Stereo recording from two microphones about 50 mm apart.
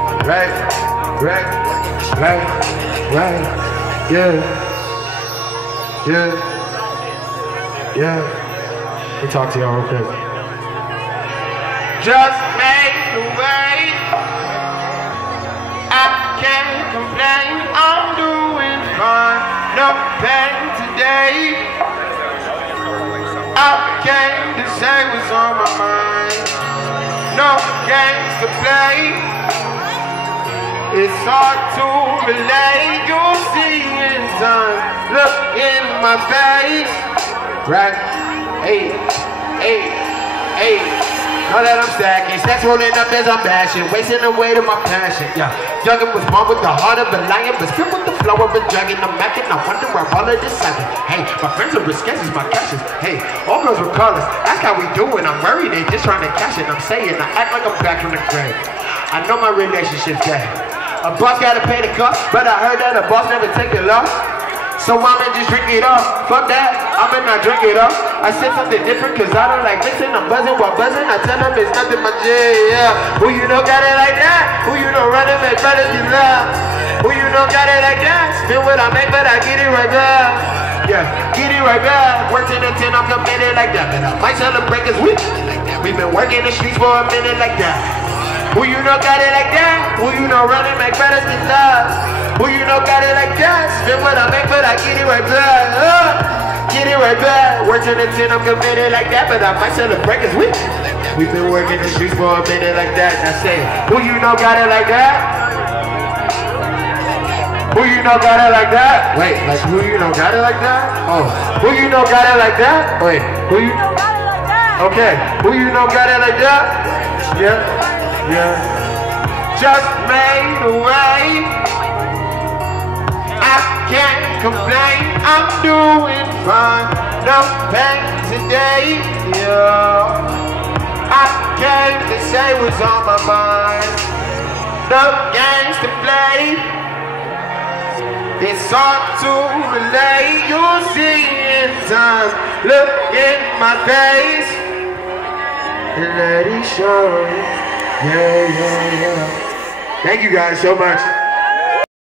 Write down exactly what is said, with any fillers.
Right, right, right, right, yeah, yeah, yeah. Let me talk to y'all real quick. Just make the way. I can't complain, I'm doing fine. No pain today. I came to say what's on my mind. No games to play. It's hard to relate. You'll see in time. Look in my face. Right? Hey, hey, hey. Now that I'm stacking, stacks rolling up as I'm bashing, wasting away to my passion. Yeah, Youngin was born with the heart of a lion, but spit with the flow of a dragon. I'm macking, I wonder where all of this happened. Hey, my friends are sketches, my cashes. Hey, all girls were colors. Ask how we doing. I'm worried they just trying to cash it. I'm saying I act like I'm back from the grave. I know my relationship's dead. A boss gotta pay the cost, but I heard that a boss never take a loss. So I'ma just drink it up. Fuck that, I'ma not drink it up. I said something different cause I don't like mixing. I'm buzzing while buzzing. I tell them it's nothing but yeah. Who you know got it like that? Who you know running make better be loud? Who you know got it like that? Spin what I make but I get it right back. Yeah, get it right back. Work ten to ten, I'm committed like that. But I might celebrate cause we We've been working the streets for a minute like that. Who you know got it like that? Who you know running make better be loud? Who you know got it like that? Spin what I make, but I get it right back. Uh, get it right back. Work to the ten, I'm committed like that, but I might celebrate cause we We've been working the streets for a minute like that. I say, who you know got it like that? Who you know got it like that? Wait, like who you know got it like that? Oh, who you know got it like that? Wait, who you know got it like that? Okay, who you know got it like that? Yeah, yeah. Just made a way. Can't complain, I'm doing fine. No pain today, yeah. I came to say what's on my mind. No games to play. It's hard to relate. You'll see in time. Look in my face and let it show. Yeah, yeah, yeah. Thank you guys so much.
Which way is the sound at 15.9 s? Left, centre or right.
Right.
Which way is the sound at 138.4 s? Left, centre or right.
Right.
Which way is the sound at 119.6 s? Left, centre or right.
Right.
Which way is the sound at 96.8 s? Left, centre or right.
Right.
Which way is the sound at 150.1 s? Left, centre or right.
Right.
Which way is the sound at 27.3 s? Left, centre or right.
Centre.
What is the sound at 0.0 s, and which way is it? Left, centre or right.
Speech, right.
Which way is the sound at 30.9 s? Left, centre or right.
Right.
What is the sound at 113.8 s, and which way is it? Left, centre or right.
Music, left.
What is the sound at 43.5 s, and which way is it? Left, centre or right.
Speech, right.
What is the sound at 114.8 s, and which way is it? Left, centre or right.
Speech, right.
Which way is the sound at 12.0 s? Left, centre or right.
Right.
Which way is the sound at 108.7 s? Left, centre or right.
Right.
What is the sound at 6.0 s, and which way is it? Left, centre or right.
Speech, right.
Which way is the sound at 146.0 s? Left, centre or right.
Right.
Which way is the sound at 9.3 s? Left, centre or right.
Right.